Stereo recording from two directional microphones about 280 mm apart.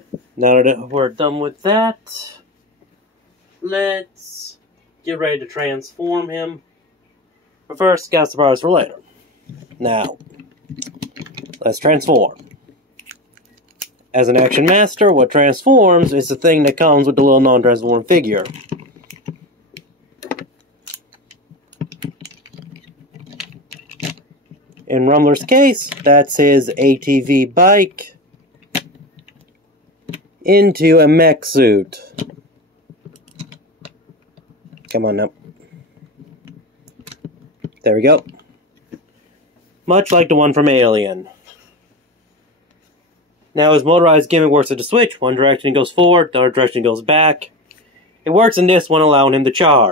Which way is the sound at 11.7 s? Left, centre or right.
Right.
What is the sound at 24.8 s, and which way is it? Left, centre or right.
Speech, right.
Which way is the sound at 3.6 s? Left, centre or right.
Centre.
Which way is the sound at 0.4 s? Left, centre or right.
Right.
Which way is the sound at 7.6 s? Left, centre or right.
Centre.